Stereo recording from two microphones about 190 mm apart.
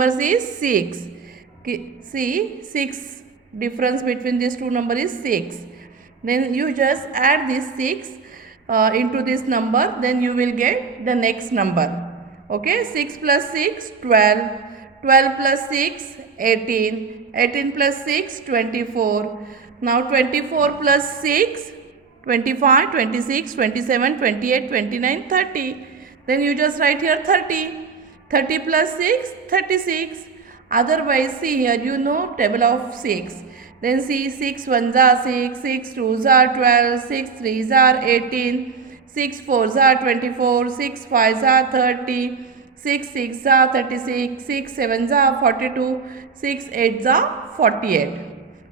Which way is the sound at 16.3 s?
45° right (ahead or behind).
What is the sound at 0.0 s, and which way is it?
A woman's voice, 40° right (ahead or behind).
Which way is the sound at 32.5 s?
45° right (ahead or behind).